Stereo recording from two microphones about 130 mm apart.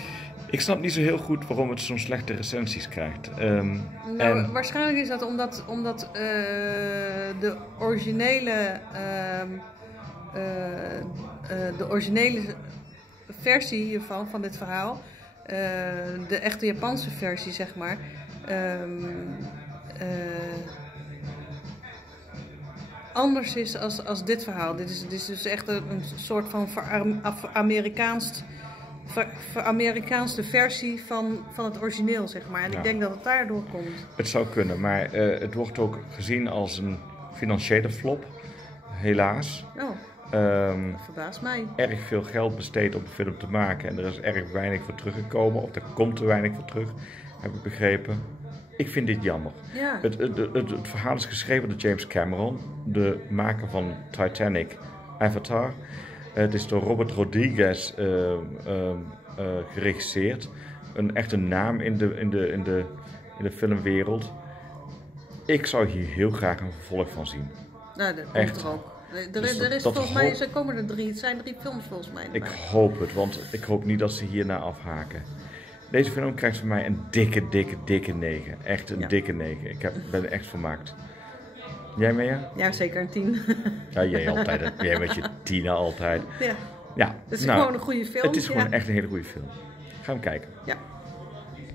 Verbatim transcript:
Ik snap niet zo heel goed waarom het zo'n slechte recensies krijgt. Um, nou, en... Waarschijnlijk is dat omdat, omdat uh, de originele, uh, uh, uh, de originele versie hiervan, van dit verhaal, uh, de echte Japanse versie, zeg maar, um, uh, anders is als, als dit verhaal. Dit is, dit is dus echt een, een soort van ver-Amerikaanst ver-Amerikaanse versie van, van het origineel, zeg maar. En ja. ik denk dat het daardoor komt. Het zou kunnen, maar uh, het wordt ook gezien als een financiële flop, helaas. Oh, um, dat verbaast mij. Erg veel geld besteed om een film te maken en er is erg weinig voor teruggekomen, of er komt er weinig voor terug, heb ik begrepen. Ik vind dit jammer. Ja. Het, het, het, het, het verhaal is geschreven door James Cameron, de maker van Titanic, Avatar. Het is door Robert Rodriguez uh, uh, uh, geregisseerd. Een echte naam in de, in, de, in, de, in de filmwereld. Ik zou hier heel graag een vervolg van zien. Nou, dat echt. Komt er ook. Er, dus er is volgens mij, er komen er drie. Het zijn drie films volgens mij. Ik hoop het, want ik hoop niet dat ze hierna afhaken. Deze film krijgt van mij een dikke, dikke, dikke negen. Echt een ja. dikke negen. Ik heb, ben er echt vermaakt. Jij mee, ja? Ja, zeker een tien. Ja, jij altijd. Jij met je tienen altijd. Ja. ja. Het is nou, gewoon een goede film. Het is gewoon ja. echt een hele goede film. Ga hem kijken. Ja.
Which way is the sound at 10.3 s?
30° right (ahead or behind).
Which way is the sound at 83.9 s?
10° right (ahead or behind).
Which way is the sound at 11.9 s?
30° right (ahead or behind).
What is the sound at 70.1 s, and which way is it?
A woman's voice, 40° right (ahead or behind).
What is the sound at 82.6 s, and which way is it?
Speech, 45° right (ahead or behind).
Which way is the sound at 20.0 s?
30° right (ahead or behind).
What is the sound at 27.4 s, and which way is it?
Speech, 30° right (ahead or behind).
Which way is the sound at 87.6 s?
45° right (ahead or behind).